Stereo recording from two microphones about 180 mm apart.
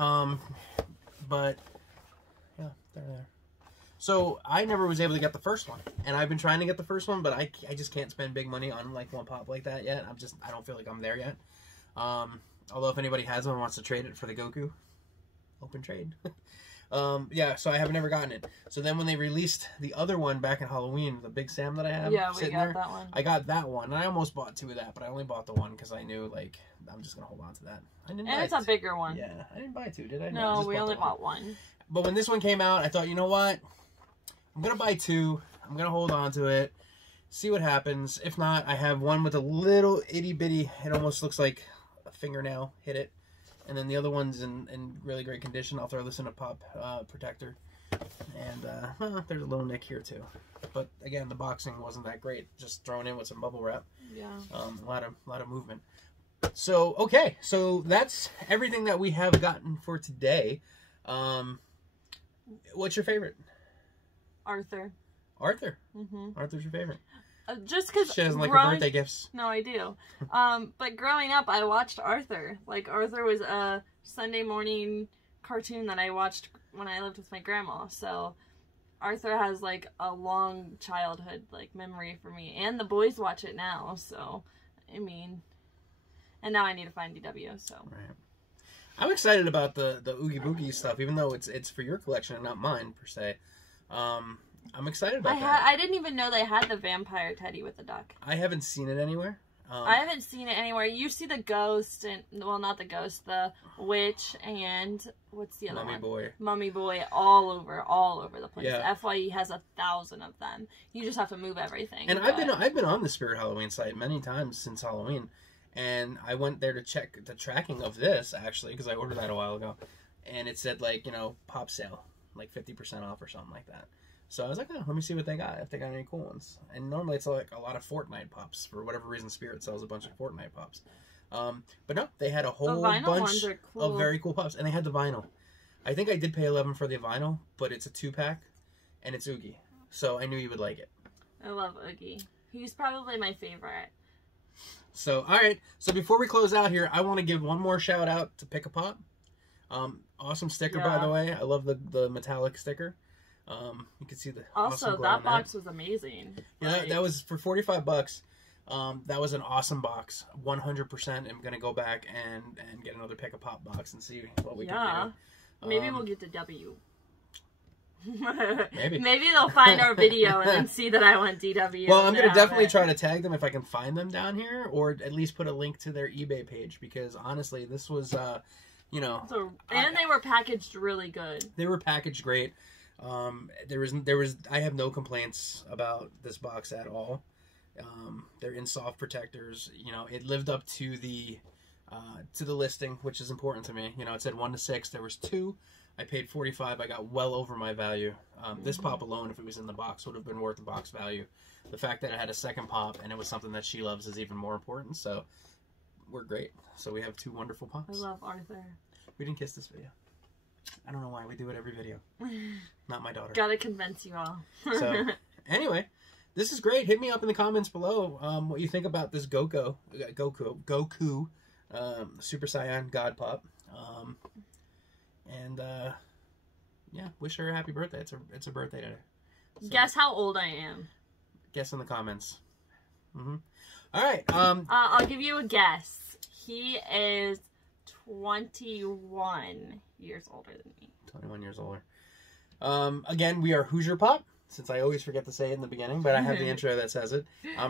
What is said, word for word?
Um, but yeah, they're there. So I never was able to get the first one, and I've been trying to get the first one, but I, I just can't spend big money on like one pop like that yet. I'm just I don't feel like I'm there yet. Um, although if anybody has one and wants to trade it for the Goku, open trade. um, yeah, so I have never gotten it. So then when they released the other one back in Halloween, the Big Sam that I have, yeah, we got there, that one. I got that one, and I almost bought two of that, but I only bought the one because I knew like I'm just gonna hold on to that. I didn't. And buy it's it. a bigger one. Yeah, I didn't buy two, did I? No, no I we only bought one. one. But when this one came out, I thought, you know what? I'm going to buy two. I'm going to hold on to it. See what happens. If not, I have one with a little itty bitty. It almost looks like a fingernail hit it. And then the other one's in, in really great condition. I'll throw this in a pop uh, protector. And uh, well, there's a little nick here too. But again, the boxing wasn't that great. Just thrown in with some bubble wrap. Yeah. Um, a lot of, a lot of movement. So, okay. So that's everything that we have gotten for today. Um, what's your favorite? Arthur. Arthur? Mm-hmm. Arthur's your favorite. Uh, just because she doesn't like growing... her birthday gifts. No, I do. um, but growing up, I watched Arthur. Like, Arthur was a Sunday morning cartoon that I watched when I lived with my grandma. So, Arthur has, like, a long childhood, like, memory for me. And the boys watch it now, so, I mean... And now I need to find D W, so... Right. I'm excited about the, the Oogie Boogie stuff, even though it's it's for your collection and not mine, per se. Um, I'm excited about I that. I didn't even know they had the vampire teddy with the duck. I haven't seen it anywhere. Um, I haven't seen it anywhere. You see the ghost, and well, not the ghost, the witch, and what's the other Mummy one? Mummy Boy. Mummy Boy, all over, all over the place. Yeah. F Y E has a thousand of them. You just have to move everything. And but... I've been I've been on the Spirit Halloween site many times since Halloween, and I went there to check the tracking of this actually because I ordered that a while ago, and it said like you know pop sale. Like fifty percent off or something like that. So I was like, oh, let me see what they got, if they got any cool ones. And normally it's like a lot of Fortnite pops. For whatever reason, Spirit sells a bunch of Fortnite pops. Um, but no, they had a whole bunch cool. of very cool pops. And they had the vinyl. I think I did pay eleven dollars for the vinyl, but it's a two-pack, and it's Oogie. So I knew you would like it. I love Oogie. He's probably my favorite. So, all right. So before we close out here, I want to give one more shout-out to Pick a Pop. Um, awesome sticker, yeah. by the way. I love the, the metallic sticker. Um, you can see the also awesome that box was amazing. Yeah, like, that was for forty-five bucks. Um, that was an awesome box. one hundred percent. I'm gonna go back and and get another Pick a Pop box and see what we yeah. can do. Maybe um, we'll get the W. Maybe. Maybe they'll find our video and then see that I want D W. Well, I'm gonna definitely try to tag them if I can find them down here, or at least put a link to their eBay page because honestly, this was. Uh, You know, so, and I, they were packaged really good. They were packaged great. Um, there was, there was, I have no complaints about this box at all. Um, they're in soft protectors. You know, it lived up to the, uh, to the listing, which is important to me. You know, it said one to six. There was two. I paid forty-five. I got well over my value. Um, this mm-hmm. pop alone, if it was in the box, would have been worth the box value. The fact that I had a second pop and it was something that she loves is even more important. So. We're great. So we have two wonderful pops. I love Arthur. We didn't kiss this video. I don't know why. We do it every video. Not my daughter. Gotta convince you all. So, anyway, this is great. Hit me up in the comments below um, what you think about this Goku, Goku, Goku, um, Super Saiyan God Pop. Um, and, uh, yeah, wish her a happy birthday. It's a, it's a birthday today. So, guess how old I am. Guess in the comments. Mm-hmm. All right. Um, uh, I'll give you a guess. He is twenty-one years older than me. twenty-one years older. Um, again, we are Hoosier Pop, since I always forget to say it in the beginning, but I have the intro that says it. Um,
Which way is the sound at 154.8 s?
10° right (ahead or behind).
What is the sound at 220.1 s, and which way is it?
Speech, 20° left (ahead or behind).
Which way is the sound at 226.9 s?
20° left (ahead or behind).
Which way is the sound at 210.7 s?
15° left (ahead or behind).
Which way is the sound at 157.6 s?
20° left (ahead or behind).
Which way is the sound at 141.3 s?
10° right (ahead or behind).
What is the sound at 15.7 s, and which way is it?
Speech, 20° left (ahead or behind).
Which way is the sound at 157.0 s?
20° left (ahead or behind).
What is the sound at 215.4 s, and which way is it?
Speech, 20° left (ahead or behind).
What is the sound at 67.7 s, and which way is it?
Speech, 10° right (ahead or behind).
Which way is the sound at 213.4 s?
10° right (ahead or behind).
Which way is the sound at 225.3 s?
20° left (ahead or behind).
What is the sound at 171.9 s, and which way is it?
Speech, 15° left (ahead or behind).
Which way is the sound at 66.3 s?
25° left (ahead or behind).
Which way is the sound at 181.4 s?
25° left (ahead or behind).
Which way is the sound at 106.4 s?
10° right (ahead or behind).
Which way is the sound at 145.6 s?
20° left (ahead or behind).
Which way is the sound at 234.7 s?
5° right (ahead or behind).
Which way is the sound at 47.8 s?
Centre (ahead or behind).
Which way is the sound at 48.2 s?
20° left (ahead or behind).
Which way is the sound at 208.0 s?
5° right (ahead or behind).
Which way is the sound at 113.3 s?
20° left (ahead or behind).